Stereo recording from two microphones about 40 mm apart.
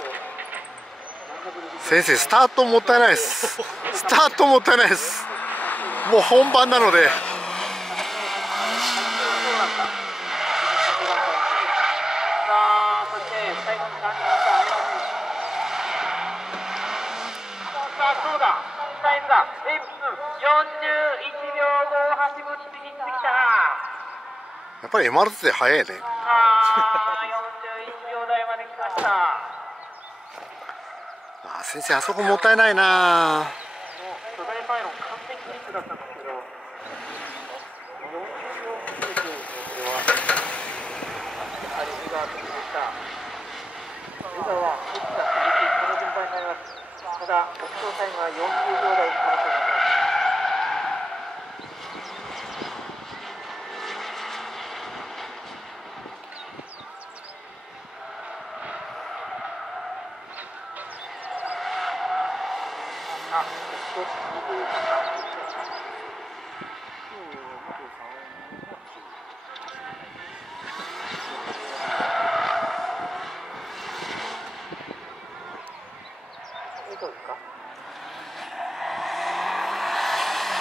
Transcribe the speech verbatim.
先生、スタートもったいないです。スタートもったいないです。もう本番なので。やっぱり エムアールツー で速いね。よんじゅういちびょうだいまで来ました。あ、先生、あそこもったいないな。巨大パイロン完璧フリップだったんですけど、よんじゅうびょうですよ。これはあれがでした。ルガはフリップが続き、この順番になります。ただ目標タイムはよんじゅうびょうだいからとなります。どうですか？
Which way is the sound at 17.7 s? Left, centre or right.
Centre.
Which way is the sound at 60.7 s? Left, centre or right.
Right.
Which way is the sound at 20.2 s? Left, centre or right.
Centre.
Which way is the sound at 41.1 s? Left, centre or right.
Centre.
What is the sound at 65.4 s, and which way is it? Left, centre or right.
Vehicle, right.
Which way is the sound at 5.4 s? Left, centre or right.
Left.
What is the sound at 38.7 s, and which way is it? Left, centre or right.
Vehicle, left.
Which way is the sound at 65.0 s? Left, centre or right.
Right.